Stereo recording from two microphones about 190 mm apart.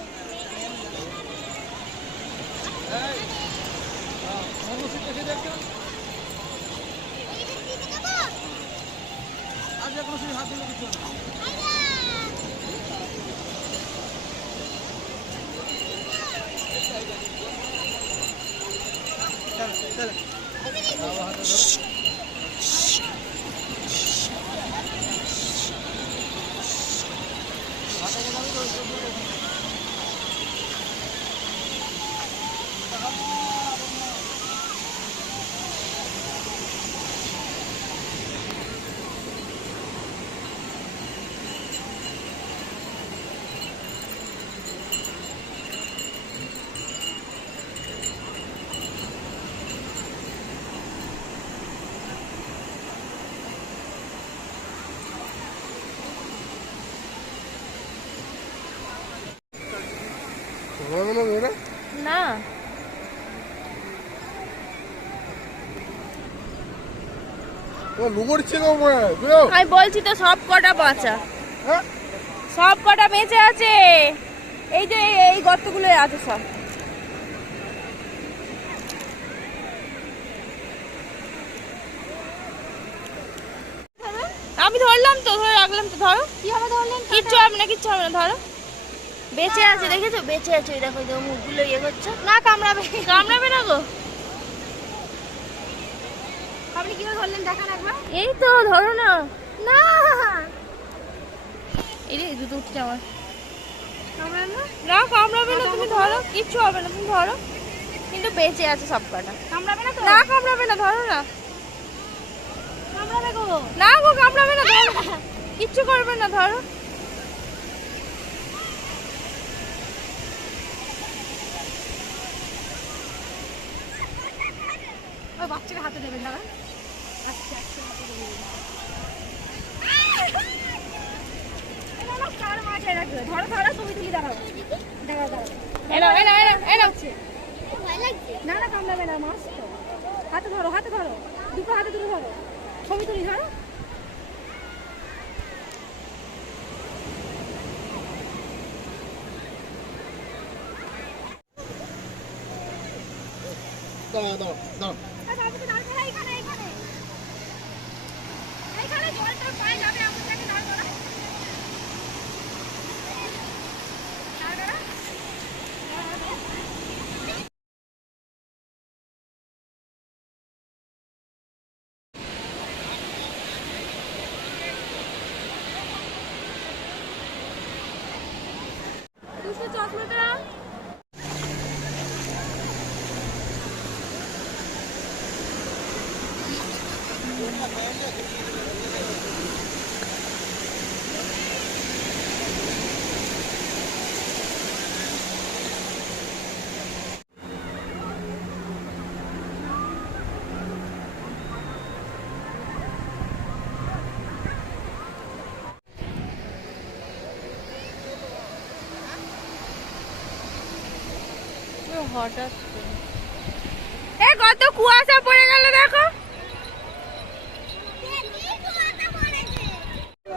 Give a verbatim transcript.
না আমি বলছি তো সব কটা বাঁচা, সব কটা বেঁচে আছে। এই যে এই গর্তগুলো আছে সব। আমি ধরলাম তো, ধরে রাখলাম তো। ধরো কি হবে, ধরলেন কিচ্ছু হবে না, কিচ্ছু হবে না। ধরো বেঁচে আছে, দেখেছো বেঁচে আছে। দেখো মুখগুলো ইয়ে করছে না, কামড়াবে কামড়াবে না গো। আপনি কিভাবে ধরলেন দেখান একবার। এই তো ধরো না। না এই রে দুটো উঠছে আমার। কামড়াবে না, না কামড়াবে না। তুমি ধরো, কিচ্ছু হবে না, তুমি ধরো। কিন্তু বেঁচে আছে সব কটা। কামড়াবে না তো? না কামড়াবে না, ধরো না। কামড়াবে গো? না গো কামড়াবে না, ধরো। কিচ্ছু করবে না, ধরো। বাচ্চাকে হাতে দেবেন না। আচ্ছা আচ্ছা ধরো ধরো, ছবি তুলি দাঁড়াও দাঁড়াও দাঁড়াও। এলো এলো এলো এলো। না না কামড়াবে না, মাছ তো। হাতে ধরো, হাতে ধরো, দুটো হাতে দুটো ধরো, ছবি তুলি। ধরো দাও দাও দাও। চশমাটা হঠাৎ এ কত কুয়াশা পড়ে গেল দেখো।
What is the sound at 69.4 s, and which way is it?
Speech, 5° left (ahead or behind).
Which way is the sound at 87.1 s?
Centre (ahead or behind).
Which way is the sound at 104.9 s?
5° left (ahead or behind).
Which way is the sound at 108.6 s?
5° left (ahead or behind).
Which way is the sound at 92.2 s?
Centre (ahead or behind).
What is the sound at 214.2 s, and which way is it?
Speech, 10° left (ahead or behind).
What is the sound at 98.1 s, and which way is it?
Speech, 10° right (ahead or behind).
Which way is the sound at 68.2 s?
20° left (ahead or behind).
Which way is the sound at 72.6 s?
5° left (ahead or behind).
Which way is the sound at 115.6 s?
Centre (ahead or behind).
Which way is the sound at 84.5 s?
5° left (ahead or behind).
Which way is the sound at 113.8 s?
5° left (ahead or behind).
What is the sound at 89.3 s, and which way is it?
Speech, 10° left (ahead or behind).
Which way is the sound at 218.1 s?
30° right (ahead or behind).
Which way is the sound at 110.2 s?
10° left (ahead or behind).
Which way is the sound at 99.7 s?
20° right (ahead or behind).